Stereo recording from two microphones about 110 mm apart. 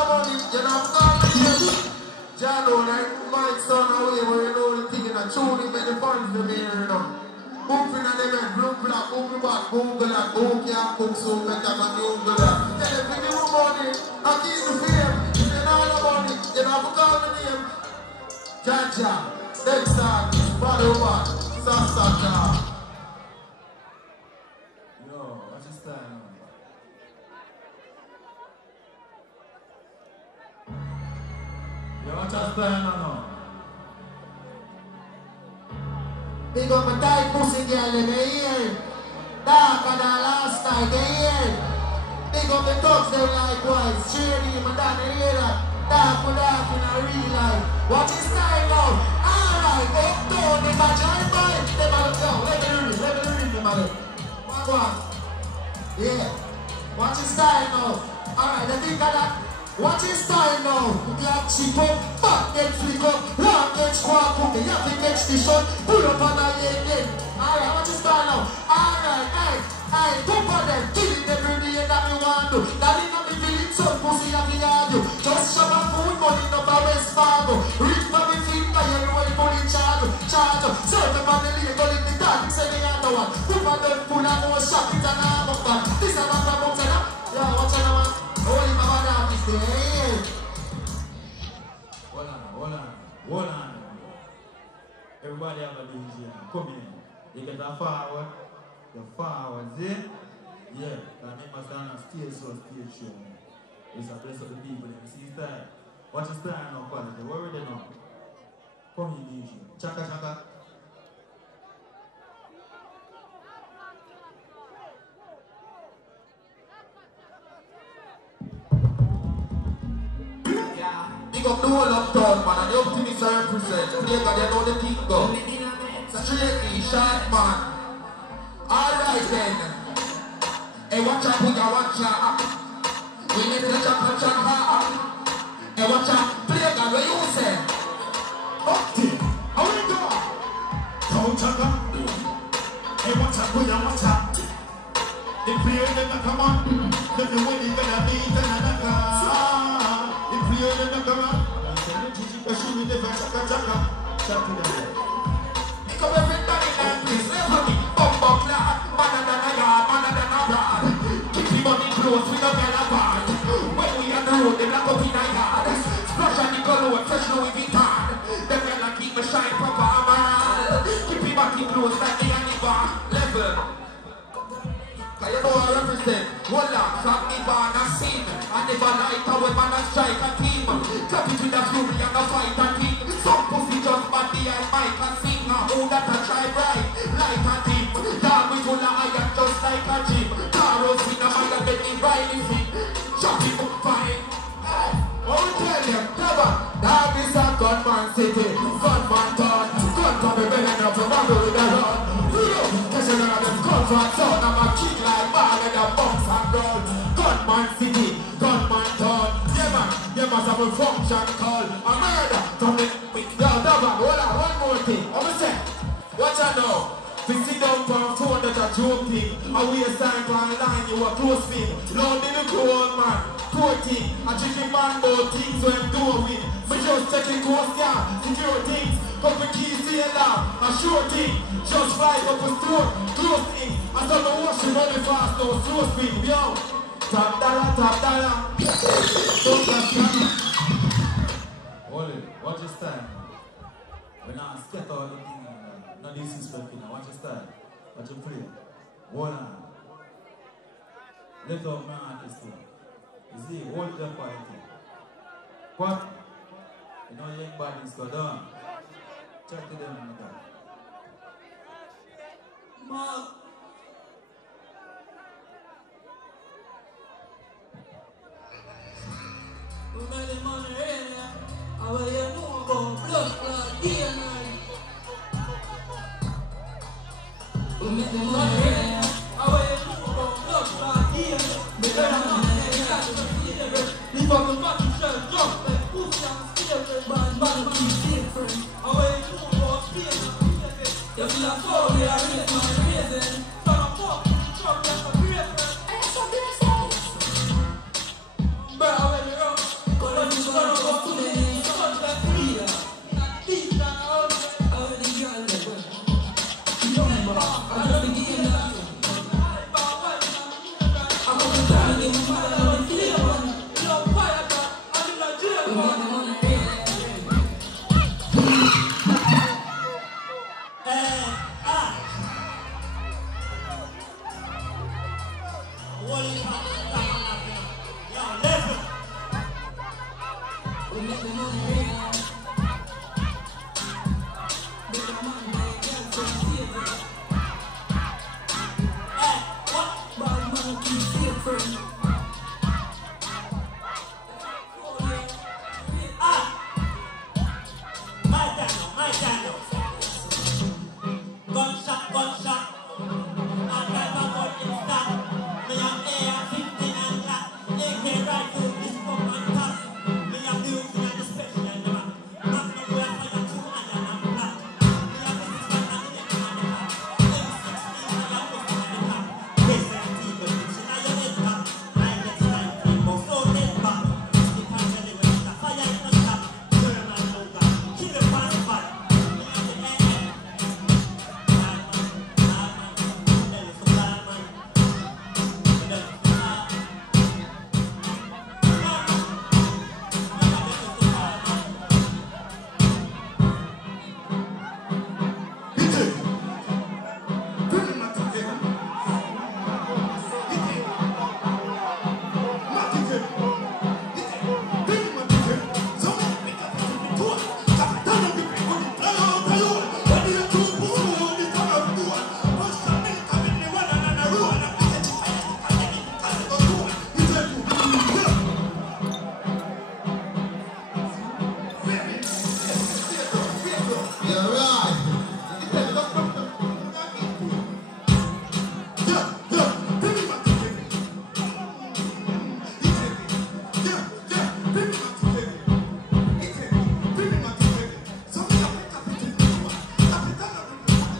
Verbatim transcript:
You know, John, like Mike's son away where you know the thing in a tune, he made the fun for me, you know. Moving on them and group black, moving back, Google that, who can't cook so better than Google that. Tell them, give me more money, I keep the fame. You know all the money, you know, I call the name. Jaja, Dexter, Badoman, Sasaka. Yo, what's your style? Yo, what's your style now? Big up my tight pussy girl in the ear. Darker than last night, they hear. Big up the dogs, them likewise. Shady, my daddy, hear that. Dark for dark in a real life. What is time now? Alright, uptown, they my giant boy. They my go, let me read, let me read them, man. What one? Yeah. What is time now? Alright, let's think of that. What is time now? You have cheap up, fat get flick up, long get squawk up, you have to catch the shot, pull up on a leg then. Alright, what is time now? Alright, hey, hey, top of them, killing every day that you want to. That is not me feeling some pussy of the yard. Just shove a food money up a West Fargo. Rich for me finger, you know you put in charge. Charge, serve them on the legal in the dark, say the other one. Put on them full of more shop, it's an arm of that. This is a matter of that. Yeah, what's that one? Holy Mama, this thing, hey! Hold on, hold on, hold on. Everybody have a D J. Come in. You get a forward, the forward, see? Yeah, that name must stand on stage show, stage show. It's a bless of the people, you see his style. Watch his style now, quality. What are they now? Come in, D J. Chaka, chaka. Big up the whole uptown, man, and the optimists are represent. They got know the thing go. Straightly, sharp, man. Alright then. Hey, watch out, put your watch out. We need to jump and jump out. Hey, watch out, play God, where you say? Upti, how we go? Don't chaka. Hey, watch out, put your watch out. The player never come on. The way you gonna beat another car. You never come out. You should never chaka chaka. Chaka chaka. Because everybody like this, never me. Bumbo clad, man than a yard, man than a broad. Keep the money close, we don't get apart. When we on the road, they lock up in a yard. Splash on the color, fresh now we be tired. Them girl like keep me shine proper amaral. Keep the money close like the bar. Level. Cause you know I represent. Voila, from the bar and scene. And never light a weapon and strike a team. Clap it with a fury and a fight a team. Some pussy just bad behind mic and sing. Who that a try bright like a team. Dog with full of iron just like a gym. Taros in a man and Benny Riley sing. Chop him up fine. Oh tell them, never. Dog is a gunman city. Gunman town. Gun from the belly of the mother with a run. Cause you know them gunman town. I'm a kick like ball and a bounce and roll. Gunman city. Gunman town. Yeah man, yeah must have a function call. A murder from the quick. Yo, Dava, hold on, one more thing. I'm gonna say, watch out now. We sit down for a phone that a joke thing. And we a sign for a line, you a close thing. Lord didn't go on man, poor thing. I chicken man about things when I'm doing. We just checking coast yeah, secure things. Couple keys to your lab, a sure thing. Just fly up a store, close thing. I saw the washing running fast, no slow speed, yo. Top dollar, top dollar. Hold it. Watch your style. We're not scared or anything. Not disrespectful. Watch your style. Watch your play. Hold on. Let up my artist too. You see, hold it up for anything. What? You know young bodies go down. Check to them in the back. Mark. We made the money in here. I will hear no about blood clot D N A. We made the money in here. I will hear no about blood clot D N A. The girl I'm not there, you got to be there. Leave up the fucking shell, jump like pussy and steal the man, man, man, steal friend. I will hear no about steal the you feel like so we are really my reason. Turn up up, drop like a great friend. I have some blessings. Bro, I will hear up. Cause I'm gonna go to the sun like me. Not deep down all the way. I will be girl like that. You know me, bro. I don't think you can laugh. I'm gonna try to get my mother on the field. You know, fire, but I'm in a jail. We want the money.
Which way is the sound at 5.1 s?
45° left (ahead or behind).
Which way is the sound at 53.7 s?
40° left (ahead or behind).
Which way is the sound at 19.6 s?
45° left (ahead or behind).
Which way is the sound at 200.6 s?
45° left (ahead or behind).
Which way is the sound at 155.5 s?
40° left (ahead or behind).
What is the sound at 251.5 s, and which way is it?
Speech, 45° left (ahead or behind).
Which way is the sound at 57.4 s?
45° left (ahead or behind).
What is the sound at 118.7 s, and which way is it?
Music, 45° left (ahead or behind).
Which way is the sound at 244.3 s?
45° left (ahead or behind).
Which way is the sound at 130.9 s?
45° left (ahead or behind).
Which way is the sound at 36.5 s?
45° left (ahead or behind).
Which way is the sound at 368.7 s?
45° left (ahead or behind).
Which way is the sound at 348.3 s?
45° left (ahead or behind).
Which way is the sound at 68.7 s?
45° left (ahead or behind).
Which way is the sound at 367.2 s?
45° left (ahead or behind).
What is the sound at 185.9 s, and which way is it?
Music, 45° left (ahead or behind).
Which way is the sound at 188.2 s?
40° left (ahead or behind).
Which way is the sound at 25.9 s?
40° left (ahead or behind).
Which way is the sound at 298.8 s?
45° left (ahead or behind).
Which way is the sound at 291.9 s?
45° left (ahead or behind).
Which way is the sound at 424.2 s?
45° left (ahead or behind).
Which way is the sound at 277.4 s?
45° left (ahead or behind).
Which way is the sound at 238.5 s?
45° left (ahead or behind).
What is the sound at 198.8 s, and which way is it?
Music, 45° left (ahead or behind).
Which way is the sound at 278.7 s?
40° left (ahead or behind).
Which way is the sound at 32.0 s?
45° left (ahead or behind).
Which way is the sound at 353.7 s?
40° left (ahead or behind).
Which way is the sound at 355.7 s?
45° left (ahead or behind).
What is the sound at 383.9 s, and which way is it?
Music, 45° left (ahead or behind).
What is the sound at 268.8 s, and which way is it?
Music, 45° left (ahead or behind).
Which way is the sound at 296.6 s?
45° left (ahead or behind).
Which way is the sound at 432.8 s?
40° left (ahead or behind).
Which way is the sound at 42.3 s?
45° left (ahead or behind).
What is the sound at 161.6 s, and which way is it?
Music, 40° left (ahead or behind).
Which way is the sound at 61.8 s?
45° left (ahead or behind).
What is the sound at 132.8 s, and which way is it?
Music, 45° left (ahead or behind).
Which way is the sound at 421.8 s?
45° left (ahead or behind).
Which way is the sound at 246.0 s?
40° left (ahead or behind).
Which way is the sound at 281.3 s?
45° left (ahead or behind).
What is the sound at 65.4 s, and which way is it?
Music, 45° left (ahead or behind).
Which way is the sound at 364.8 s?
45° left (ahead or behind).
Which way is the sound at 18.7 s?
45° left (ahead or behind).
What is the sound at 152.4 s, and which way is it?
Music, 45° left (ahead or behind).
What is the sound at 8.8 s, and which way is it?
Speech, 45° left (ahead or behind).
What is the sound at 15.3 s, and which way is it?
Music, 45° left (ahead or behind).